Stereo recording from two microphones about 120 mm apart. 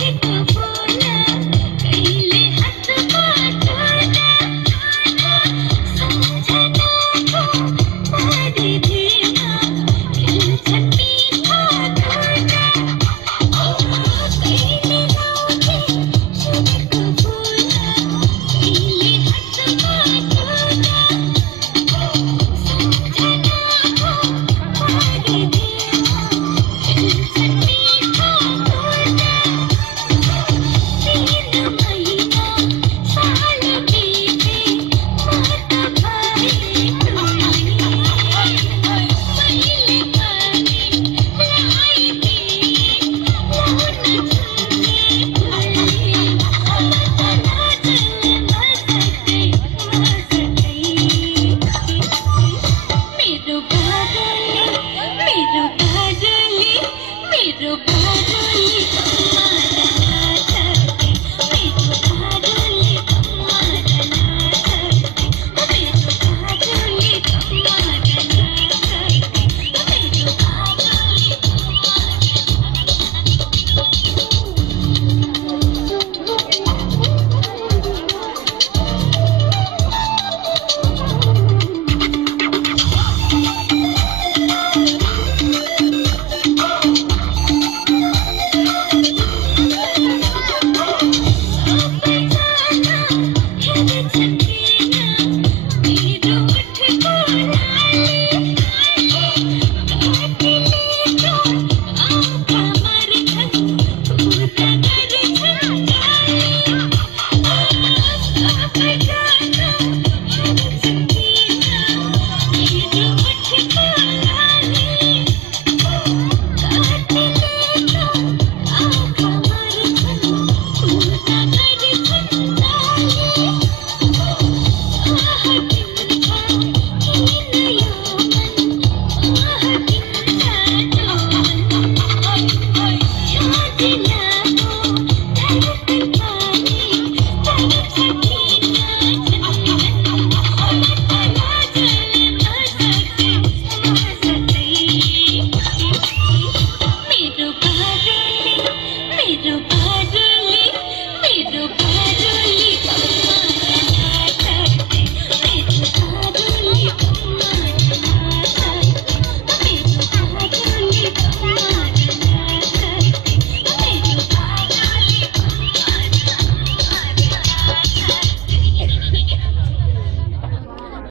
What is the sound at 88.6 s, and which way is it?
Music, 25° left (ahead or behind).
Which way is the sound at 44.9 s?
70° left (ahead or behind).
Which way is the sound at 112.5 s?
60° left (ahead or behind).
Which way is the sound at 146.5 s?
50° left (ahead or behind).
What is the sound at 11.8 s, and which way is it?
Music, 60° left (ahead or behind).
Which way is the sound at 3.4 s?
30° left (ahead or behind).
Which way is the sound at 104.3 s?
65° left (ahead or behind).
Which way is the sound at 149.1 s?
55° left (ahead or behind).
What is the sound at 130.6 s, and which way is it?
Music, 50° left (ahead or behind).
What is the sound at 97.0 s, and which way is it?
Music, 55° left (ahead or behind).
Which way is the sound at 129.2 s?
30° left (ahead or behind).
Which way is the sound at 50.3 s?
70° left (ahead or behind).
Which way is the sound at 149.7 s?
50° left (ahead or behind).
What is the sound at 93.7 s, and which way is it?
Music, 65° left (ahead or behind).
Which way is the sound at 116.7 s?
25° left (ahead or behind).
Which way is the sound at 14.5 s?
30° left (ahead or behind).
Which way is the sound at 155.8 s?
30° left (ahead or behind).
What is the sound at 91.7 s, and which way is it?
Music, 70° left (ahead or behind).